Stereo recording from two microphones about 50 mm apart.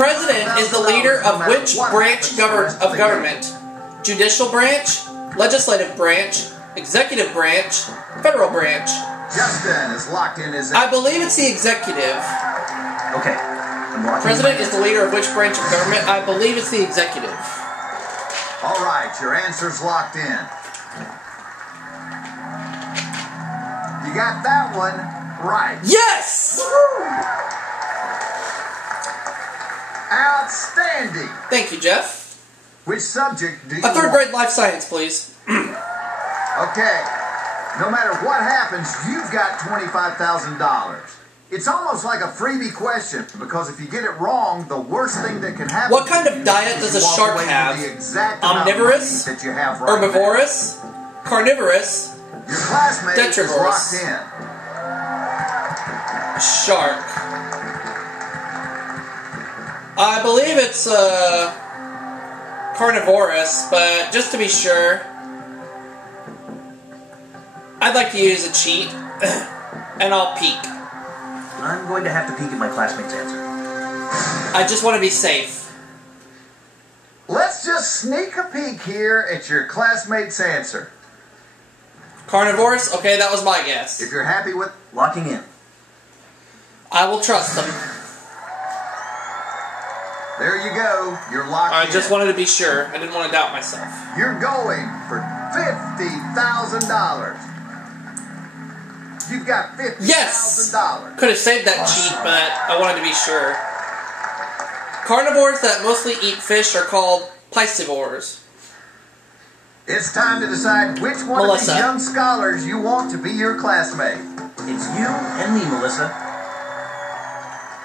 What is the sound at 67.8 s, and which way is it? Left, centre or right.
Speech, right.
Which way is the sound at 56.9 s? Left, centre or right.
Centre.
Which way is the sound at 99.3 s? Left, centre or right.
Centre.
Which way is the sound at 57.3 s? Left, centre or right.
Centre.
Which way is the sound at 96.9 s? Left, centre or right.
Centre.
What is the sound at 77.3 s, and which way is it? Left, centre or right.
Speech, centre.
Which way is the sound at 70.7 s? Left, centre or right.
Centre.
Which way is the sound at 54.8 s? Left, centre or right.
Centre.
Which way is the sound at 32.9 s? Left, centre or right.
Centre.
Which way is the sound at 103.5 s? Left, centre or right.
Centre.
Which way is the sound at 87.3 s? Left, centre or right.
Centre.